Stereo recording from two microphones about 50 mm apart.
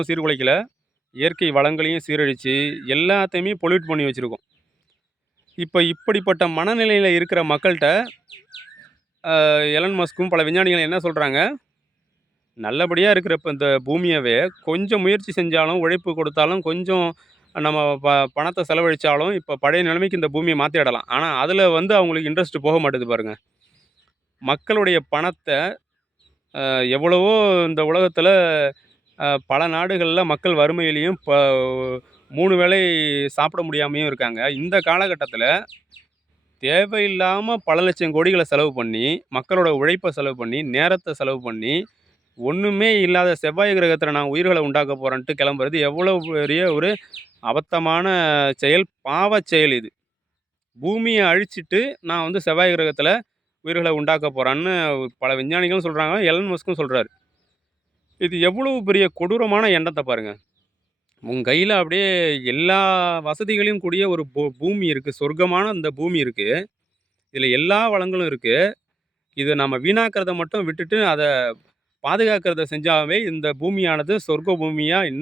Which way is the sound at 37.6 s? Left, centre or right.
Centre.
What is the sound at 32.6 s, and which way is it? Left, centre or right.
Speech, centre.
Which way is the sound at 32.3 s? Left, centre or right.
Left.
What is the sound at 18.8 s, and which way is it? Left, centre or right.
Speech, centre.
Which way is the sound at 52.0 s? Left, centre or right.
Left.